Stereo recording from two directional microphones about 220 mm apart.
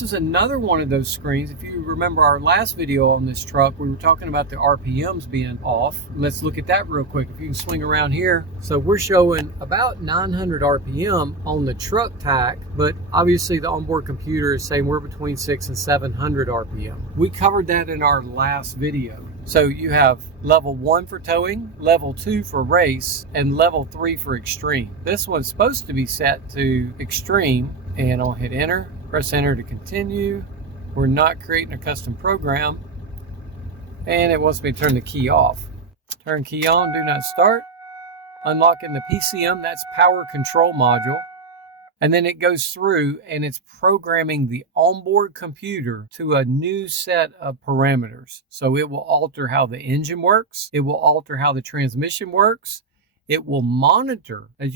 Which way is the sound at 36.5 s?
50° right (ahead or behind).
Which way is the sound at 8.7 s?
15° right (ahead or behind).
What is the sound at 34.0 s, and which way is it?
Speech, 50° right (ahead or behind).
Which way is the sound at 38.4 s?
50° right (ahead or behind).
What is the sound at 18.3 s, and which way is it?
Speech, 45° right (ahead or behind).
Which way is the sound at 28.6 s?
45° right (ahead or behind).